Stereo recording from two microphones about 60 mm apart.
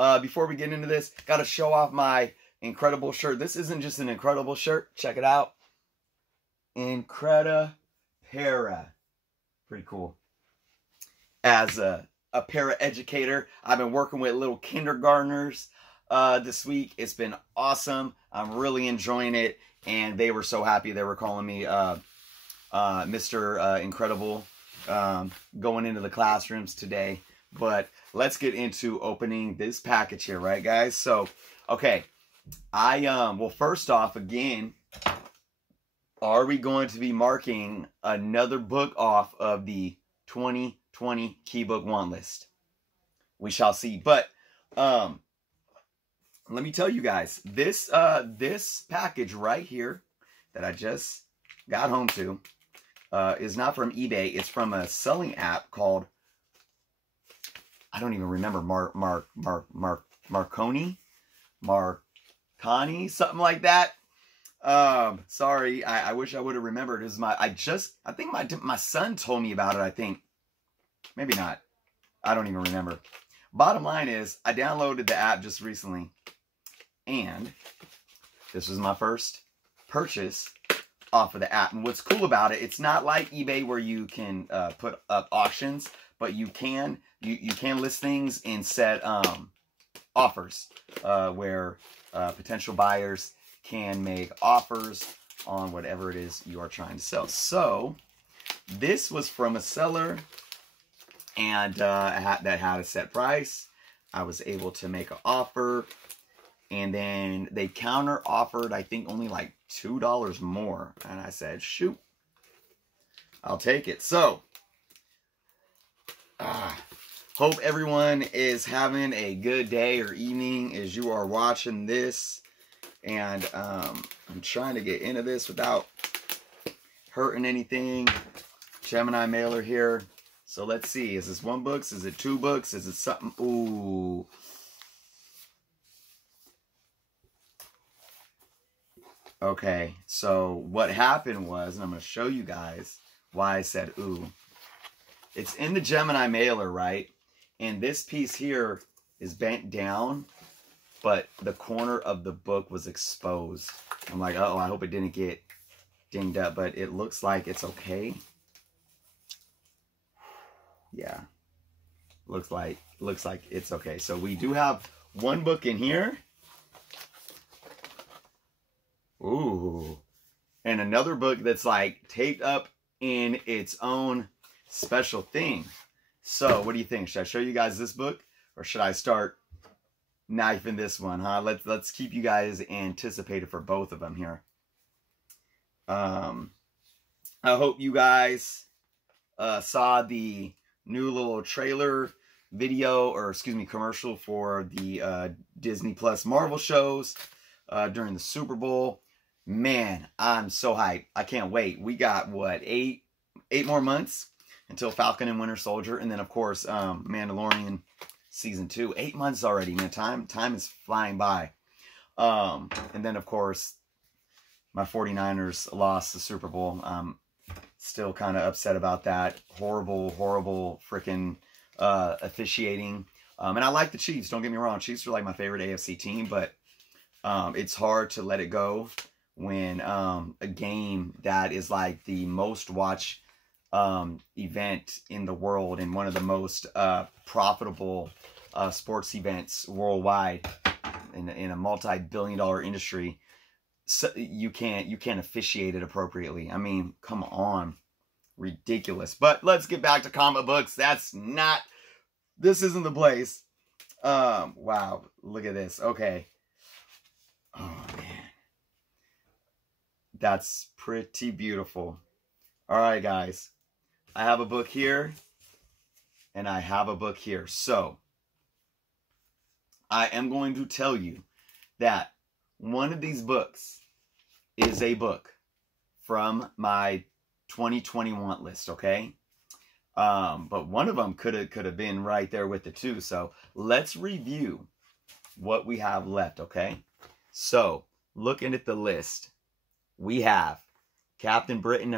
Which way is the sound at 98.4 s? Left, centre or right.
Centre.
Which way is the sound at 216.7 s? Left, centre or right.
Centre.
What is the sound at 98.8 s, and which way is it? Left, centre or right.
Speech, centre.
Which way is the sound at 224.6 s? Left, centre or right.
Centre.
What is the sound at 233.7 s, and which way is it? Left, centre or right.
Speech, centre.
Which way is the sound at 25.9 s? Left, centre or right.
Right.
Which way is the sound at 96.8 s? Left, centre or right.
Centre.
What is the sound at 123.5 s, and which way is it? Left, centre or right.
Speech, centre.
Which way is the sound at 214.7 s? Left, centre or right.
Centre.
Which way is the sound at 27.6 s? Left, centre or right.
Centre.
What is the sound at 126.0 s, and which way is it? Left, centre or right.
Typewriter, right.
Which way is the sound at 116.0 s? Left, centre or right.
Right.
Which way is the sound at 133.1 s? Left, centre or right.
Right.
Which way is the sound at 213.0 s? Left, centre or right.
Right.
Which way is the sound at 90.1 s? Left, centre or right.
Centre.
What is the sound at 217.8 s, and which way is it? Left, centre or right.
Speech, right.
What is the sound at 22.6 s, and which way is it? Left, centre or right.
Speech, centre.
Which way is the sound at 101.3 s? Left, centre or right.
Centre.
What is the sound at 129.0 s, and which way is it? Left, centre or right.
Speech, right.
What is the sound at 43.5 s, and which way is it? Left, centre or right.
Speech, centre.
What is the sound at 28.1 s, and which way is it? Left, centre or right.
Speech, centre.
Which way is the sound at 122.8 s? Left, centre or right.
Centre.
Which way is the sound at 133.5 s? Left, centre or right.
Centre.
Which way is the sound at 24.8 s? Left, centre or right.
Centre.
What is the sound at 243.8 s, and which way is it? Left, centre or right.
Speech, centre.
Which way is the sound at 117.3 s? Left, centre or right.
Centre.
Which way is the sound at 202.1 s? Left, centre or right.
Centre.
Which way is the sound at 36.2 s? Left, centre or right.
Centre.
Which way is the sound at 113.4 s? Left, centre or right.
Right.